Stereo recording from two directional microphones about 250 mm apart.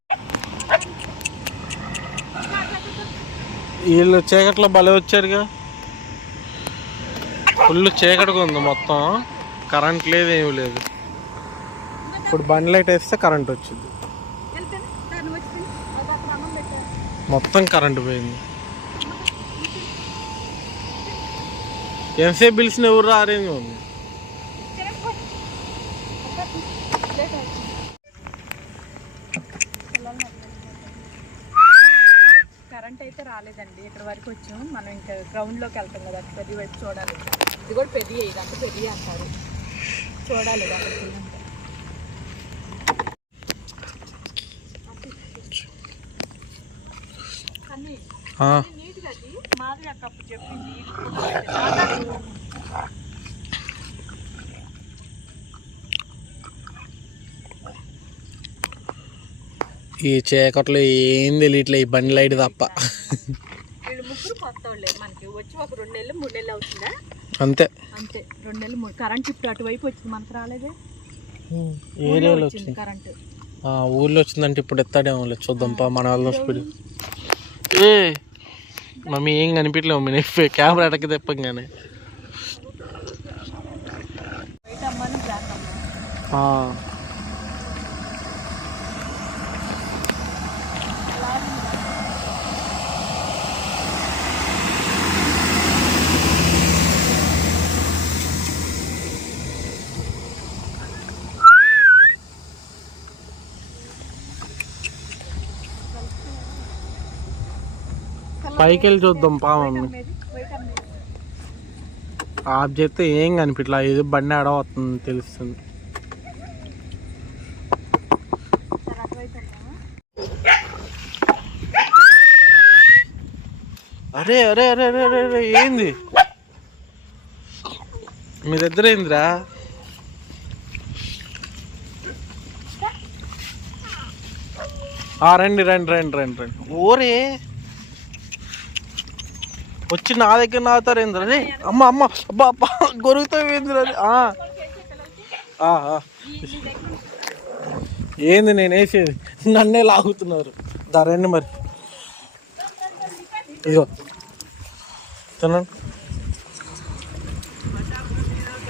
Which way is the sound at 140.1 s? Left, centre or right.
Centre.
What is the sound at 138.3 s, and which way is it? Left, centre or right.
Dog, centre.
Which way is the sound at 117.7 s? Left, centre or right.
Left.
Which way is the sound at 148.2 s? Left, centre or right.
Left.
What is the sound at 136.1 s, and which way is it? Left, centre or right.
Speech, left.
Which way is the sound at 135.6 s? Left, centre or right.
Left.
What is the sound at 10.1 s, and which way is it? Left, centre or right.
Speech, centre.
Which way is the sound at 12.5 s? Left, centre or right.
Centre.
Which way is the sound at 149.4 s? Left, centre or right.
Centre.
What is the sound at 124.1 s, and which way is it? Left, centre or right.
Speech, left.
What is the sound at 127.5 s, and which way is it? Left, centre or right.
Cough, centre.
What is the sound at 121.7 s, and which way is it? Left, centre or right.
Whistling, centre.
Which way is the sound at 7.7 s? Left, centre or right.
Centre.